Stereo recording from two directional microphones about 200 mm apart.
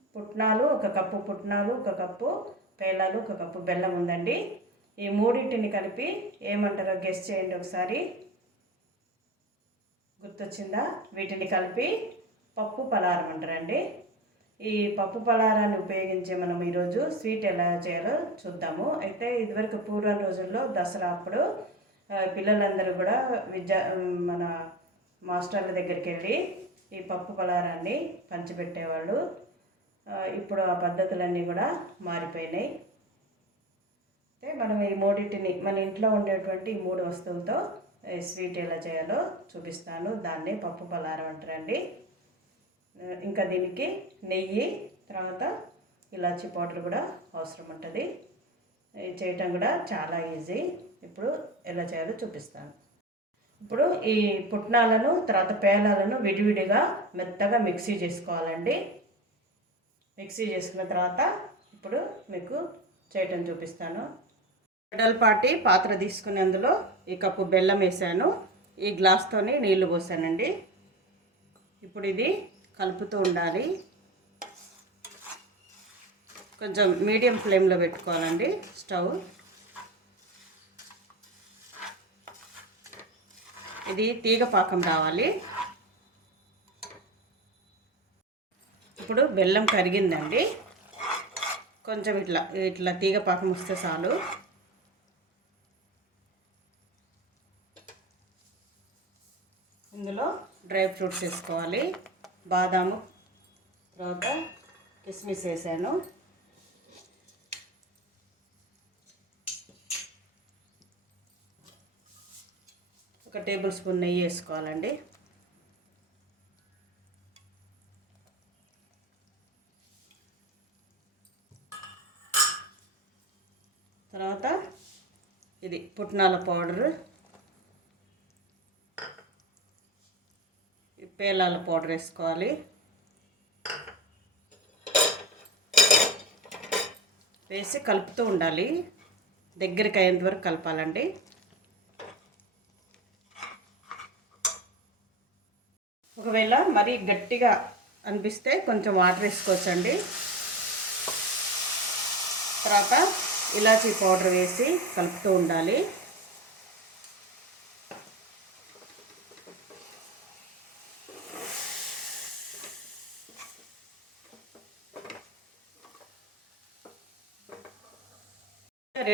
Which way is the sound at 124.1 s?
50° right (ahead or behind).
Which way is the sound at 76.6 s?
55° right (ahead or behind).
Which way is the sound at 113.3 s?
50° right (ahead or behind).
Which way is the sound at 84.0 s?
55° right (ahead or behind).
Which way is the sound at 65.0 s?
60° right (ahead or behind).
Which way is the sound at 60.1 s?
55° right (ahead or behind).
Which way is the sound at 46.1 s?
50° right (ahead or behind).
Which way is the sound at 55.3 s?
50° right (ahead or behind).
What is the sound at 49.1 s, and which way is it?
Speech, 50° right (ahead or behind).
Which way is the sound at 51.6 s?
45° right (ahead or behind).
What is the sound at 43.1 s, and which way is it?
Speech, 50° right (ahead or behind).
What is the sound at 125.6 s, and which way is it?
Speech, 55° right (ahead or behind).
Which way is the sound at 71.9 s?
55° right (ahead or behind).